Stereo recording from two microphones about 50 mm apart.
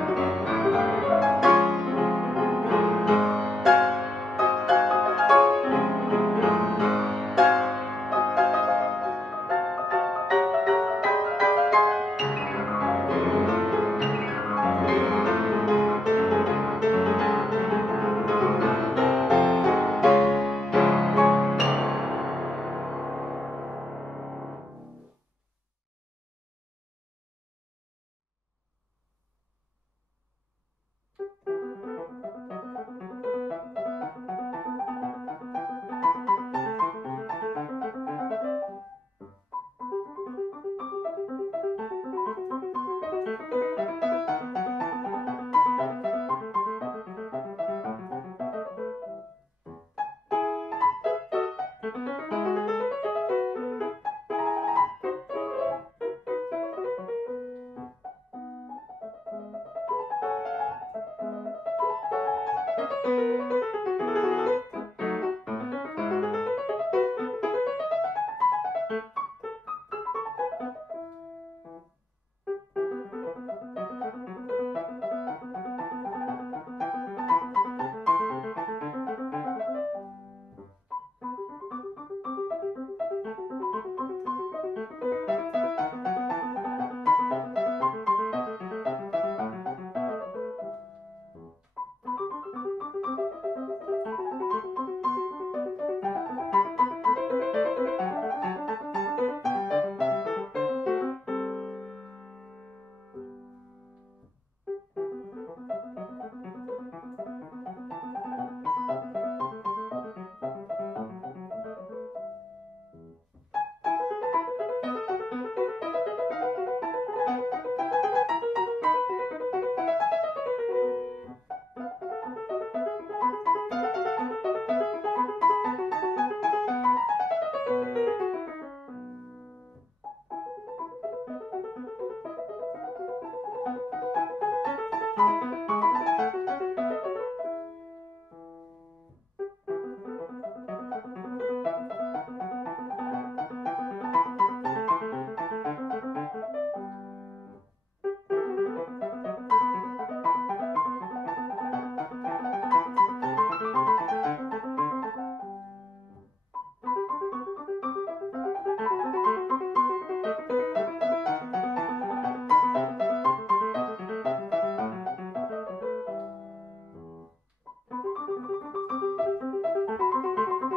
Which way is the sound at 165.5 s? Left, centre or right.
Centre.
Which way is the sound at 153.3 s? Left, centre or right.
Centre.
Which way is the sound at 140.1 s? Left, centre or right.
Centre.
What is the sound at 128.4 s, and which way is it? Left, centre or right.
Music, centre.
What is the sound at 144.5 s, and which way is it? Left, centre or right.
Music, centre.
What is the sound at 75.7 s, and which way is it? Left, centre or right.
Piano, centre.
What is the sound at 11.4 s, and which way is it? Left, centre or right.
Music, centre.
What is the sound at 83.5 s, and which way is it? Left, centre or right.
Keyboard, centre.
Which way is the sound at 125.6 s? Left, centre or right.
Centre.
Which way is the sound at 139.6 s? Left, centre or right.
Left.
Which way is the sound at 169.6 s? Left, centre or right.
Centre.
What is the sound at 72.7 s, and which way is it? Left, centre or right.
Keyboard, centre.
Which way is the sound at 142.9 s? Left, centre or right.
Centre.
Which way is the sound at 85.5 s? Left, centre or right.
Centre.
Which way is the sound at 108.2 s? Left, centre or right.
Centre.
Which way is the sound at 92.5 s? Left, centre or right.
Centre.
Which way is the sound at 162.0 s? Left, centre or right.
Centre.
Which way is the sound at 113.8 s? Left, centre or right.
Centre.